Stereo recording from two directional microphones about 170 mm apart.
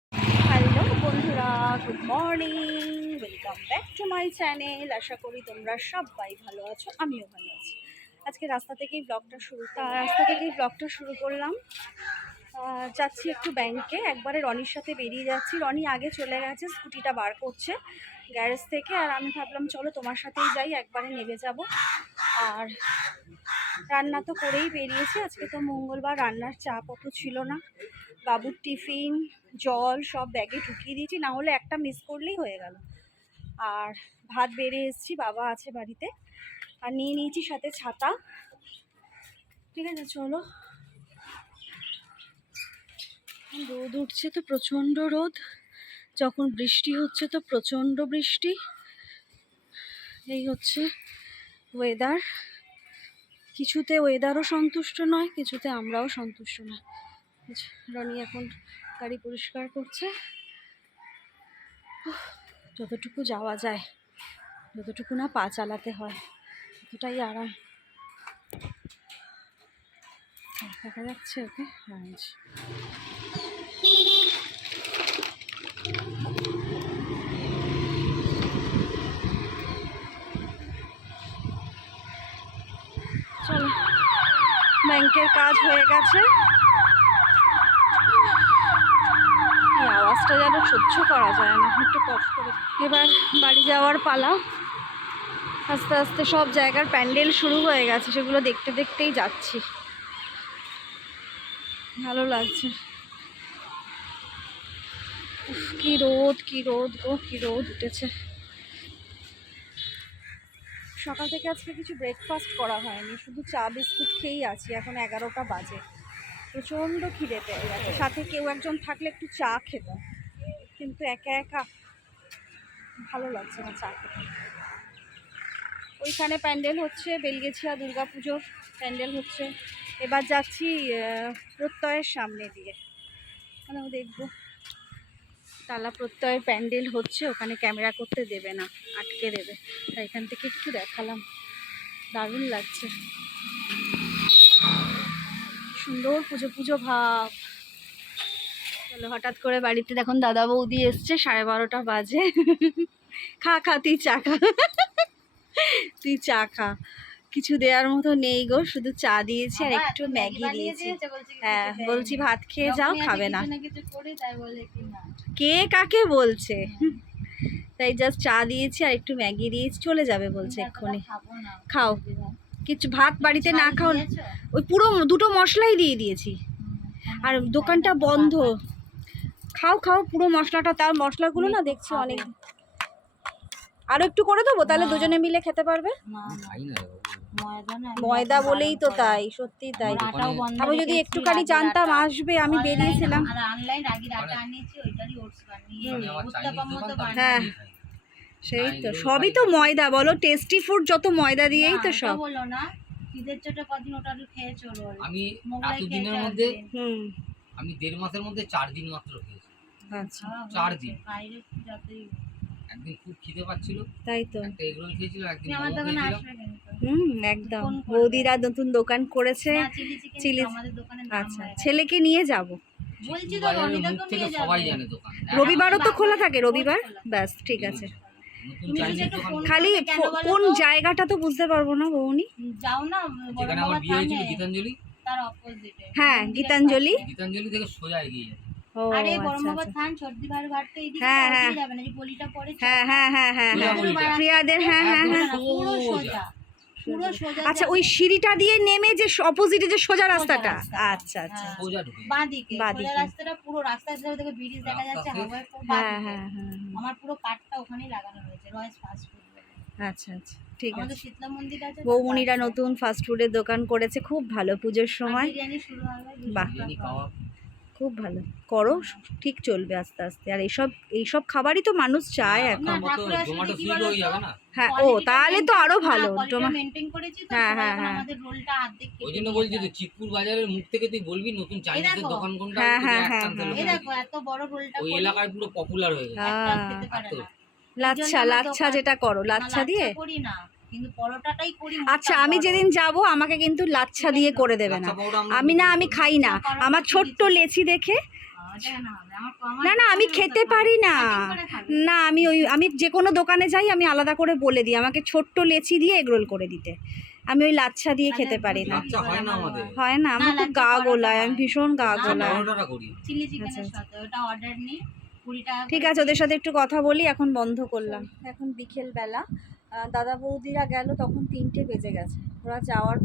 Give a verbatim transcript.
Hello বন্ধুরা, good morning, welcome back to my channel. আশা করি তোমরা সবাই ভালো আছো, আমিও ভালো আছি। আজকে রাস্তা থেকেই ব্লগটা শুরু তা রাস্তা থেকেই ব্লগটা শুরু করলাম। যাচ্ছি একটু ব্যাংকে, একবারে রনির সাথে বেরিয়ে যাচ্ছি। রনি আগে চলে গেছে, স্কুটিটা বার করছে গ্যারেজ থেকে, আর আমি ভাবলাম চলো তোমার সাথেই যাই, একবারে নেমে যাব। আর রান্না তো করেই বেরিয়েছি, আজকে তো মঙ্গলবার, রান্নার চাপ অত ছিল না। বাবুর টিফিন, জল সব ব্যাগে ঢুকিয়ে দিয়েছি, না হলে একটা মিস করলেই হয়ে গেল। আর ভাত বেড়ে এসেছি, বাবা আছে বাড়িতে, আর নিয়ে নিয়েছি সাথে ছাতা। ঠিক আছে, চলো। রোদ উঠছে তো প্রচণ্ড রোদ, যখন বৃষ্টি হচ্ছে তো প্রচণ্ড বৃষ্টি। এই হচ্ছে ওয়েদার। কিছুতে ওয়েদারও সন্তুষ্ট নয়, কিছুতে আমরাও সন্তুষ্ট নয়। রনি এখন গাড়ি পরিষ্কার করছে। যতটুকু যাওয়া যায়, যতটুকু না পা চালাতে হয়, ততটাই আরাম। দেখা যাচ্ছে ওকে? হ্যাঁ, চলো। ব্যাংকের কাজ হয়ে গেছে। এই আওয়াজটা যেন সহ্য করা যায় না, একটু কষ্ট করে। এবার বাড়ি যাওয়ার পালা। আস্তে আস্তে সব জায়গার প্যান্ডেল শুরু হয়ে গেছে, সেগুলো দেখতে দেখতেই যাচ্ছি। ভালো লাগছে। কি রোদ, কি রোদ গো, কি রোদ উঠেছে। সকাল থেকে আজকে কিছু ব্রেকফাস্ট করা হয়নি, শুধু চা বিস্কুট খেয়েই আছি। এখন এগারোটা বাজে, প্রচণ্ড খিদে পেয়ে গেছে। সাথে কেউ একজন থাকলে একটু চা খেতাম, কিন্তু একা একা ভালো লাগছে না চা খেতে। ওইখানে প্যান্ডেল হচ্ছে, বেলগেছিয়া দুর্গা পুজোর প্যান্ডেল হচ্ছে। এবার যাচ্ছি প্রত্যয়ের সামনে দিয়ে, ওখানেও দেখবো। তালা প্রত্যয়ের প্যান্ডেল হচ্ছে, ওখানে ক্যামেরা করতে দেবে না, আটকে দেবে। তাই এখান থেকে একটু দেখালাম, দারুণ লাগছে। সুন্দর পুজো পুজো ভাব। চলো, হঠাৎ করে বাড়িতে দেখুন দাদা বৌদি এসছে, সাড়ে বারোটা বাজে। খা খা তুই চা খা, তুই চা খা। কিছু দেওয়ার মতো নেই গো, শুধু চা দিয়েছি আর একটু ম্যাগি দিয়েছি। হ্যাঁ, বলছি ভাত খেয়ে যাও, খাবে না। কে কাকে বলছে? তাই জাস্ট চা দিয়েছি আর একটু ম্যাগি দিয়েছি, চলে যাবে বলছে এক্ষুনি। খাও কিছু, ভাত বাড়িতে না খাও। ওই পুরো দুটো মশলাই দিয়ে দিয়েছি, আর দোকানটা বন্ধ। খাও খাও পুরো মশলাটা, তার মশলাগুলো না দেখছি অনেক। আরো একটু করে দেবো তাহলে দুজনে মিলে খেতে পারবে। ময়দা বলেই তো তাই, সত্যি তাই। আমি যদি একটুখানি জানতাম আসবে, আমি বেরিয়েছিলাম। হ্যাঁ সেই তো, সবই তো ময়দা বলো, টেস্টি ফুড যত ময়দা দিয়েই তো সব। আমি এতদিনের মধ্যে আমি দেড় মাসের মধ্যে চার দিন মাত্র খেয়েছি। আচ্ছা চার দিন। একদিন খুব খিদে পাচ্ছিল, তাই তো একটা এগ রোল খেয়েছিল, একদিন মোমো খেয়েছিলাম। হুম একদম। বৌদিরা নতুন দোকান করেছে চিলি। আচ্ছা ছেলেকে নিয়ে যাব বলছি তো, রবিবার তো নিয়ে যাব। সবাই জানে দোকান রবিবারও তো খোলা থাকে। রবিবার ব্যাস ঠিক আছে। খালি কোন জায়গাটা তো বুঝতে পারবো না বৌনি। যাও না যেখানে আমার বিয়ে হয়েছিল গীতাঞ্জলি, তার অপোজিটে। হ্যাঁ গীতাঞ্জলি, গীতাঞ্জলি থেকে সোজা এগিয়ে যাবে। আরে বড়মাবা থান ছর্দিবার ঘাটতে এইদিকে এগিয়ে যাবে না, যে গলিটা পড়ে। হ্যাঁ হ্যাঁ হ্যাঁ হ্যাঁ প্রিয়াদের। হ্যাঁ হ্যাঁ হ্যাঁ পুরো সোজা, পুরো সোজা। আচ্ছা ওই সিঁড়িটা দিয়ে নেমে যে অপোজিটে যে সোজা রাস্তাটা। আচ্ছা আচ্ছা সোজা ঢুকে বাঁদিকে সোজা রাস্তাটা, পুরো রাস্তা ধরে দেখো ব্রিজ দেখা যাচ্ছে। হাওয়ায় পুরো হ্যাঁ হ্যাঁ হ্যাঁ আমার পুরো কাটটা ওখানেই লাগানো রয়েছে, রয়েস ফাস্ট ফুড। আচ্ছা আচ্ছা ঠিক আছে। শীতলা মন্দির আছে, বৌমনিরা নতুন ফাস্ট ফুডের দোকান করেছে, খুব ভালো। পুজোর সময় বিরিয়ানি শুরু হবে। বাহ খুব ভালো করো, ঠিক চলবে আস্তে আস্তে। আর এইসব এইসব খাবারই তো মানুষ চায় এখন। হ্যাঁ ও তাহলে তো আরো ভালো। হ্যাঁ হ্যাঁ হ্যাঁ ওই জন্য বলছি তো, চিতপুর বাজারের মুখ থেকে তুই বলবি নতুন চাইনিজের দোকান কোনটা। হ্যাঁ হ্যাঁ হ্যাঁ এই দেখো এত বড় রোলটা ওই এলাকায় পুরো পপুলার হয়ে গেছে। লাচ্ছা লাচ্ছা যেটা করো, লাচ্ছা দিয়ে করি না কিন্তু পরোটাটাই করি। আচ্ছা আমি যেদিন যাব আমাকে কিন্তু লাচ্ছা দিয়ে করে দেবে না। আমি না আমি খাই না, আমার ছোট্ট লেচি দেখে। না না আমি খেতে পারি না। না আমি ওই আমি যে কোনো দোকানে যাই আমি আলাদা করে বলে দিই আমাকে ছোট্ট লেচি দিয়ে এগরোল করে দিতে। আমি ওই লাচ্ছা দিয়ে খেতে পারি না। হয় না আমার খুব গা গোলায়, আমি ভীষণ গা গোলায়। ঠিক আছে ওদের সাথে একটু কথা বলি, এখন বন্ধ করলাম। এখন বিকেল বেলা দাদা বৌদিরা গেল, তখন তিনটে বেজে গেছে। ওরা যাওয়ার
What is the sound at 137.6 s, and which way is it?
Speech, 10° right (ahead or behind).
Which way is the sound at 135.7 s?
15° right (ahead or behind).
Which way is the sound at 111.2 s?
Centre (ahead or behind).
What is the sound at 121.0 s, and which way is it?
Speech, 10° right (ahead or behind).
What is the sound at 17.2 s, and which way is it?
A woman's voice, centre (ahead or behind).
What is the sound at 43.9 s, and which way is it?
A woman's voice, 20° right (ahead or behind).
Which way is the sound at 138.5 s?
5° left (ahead or behind).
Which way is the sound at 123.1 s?
10° right (ahead or behind).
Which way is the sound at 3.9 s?
10° right (ahead or behind).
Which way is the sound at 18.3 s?
15° right (ahead or behind).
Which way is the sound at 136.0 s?
5° left (ahead or behind).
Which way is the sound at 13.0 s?
10° right (ahead or behind).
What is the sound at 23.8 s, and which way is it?
A woman's voice, 10° right (ahead or behind).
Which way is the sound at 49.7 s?
10° right (ahead or behind).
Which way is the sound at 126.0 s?
20° left (ahead or behind).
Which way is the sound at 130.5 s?
15° right (ahead or behind).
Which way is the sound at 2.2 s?
10° right (ahead or behind).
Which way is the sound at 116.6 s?
15° right (ahead or behind).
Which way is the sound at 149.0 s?
5° left (ahead or behind).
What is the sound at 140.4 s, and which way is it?
Speech, 20° left (ahead or behind).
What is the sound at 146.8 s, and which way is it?
Speech, centre (ahead or behind).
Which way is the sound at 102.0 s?
15° right (ahead or behind).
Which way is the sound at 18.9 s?
Centre (ahead or behind).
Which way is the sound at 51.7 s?
15° right (ahead or behind).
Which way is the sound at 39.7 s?
10° right (ahead or behind).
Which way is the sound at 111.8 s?
10° right (ahead or behind).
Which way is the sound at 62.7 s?
10° right (ahead or behind).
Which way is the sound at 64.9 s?
5° right (ahead or behind).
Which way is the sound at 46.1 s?
10° right (ahead or behind).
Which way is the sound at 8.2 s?
5° right (ahead or behind).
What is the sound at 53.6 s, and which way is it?
Speech, 15° right (ahead or behind).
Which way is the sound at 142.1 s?
5° left (ahead or behind).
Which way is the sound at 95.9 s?
25° right (ahead or behind).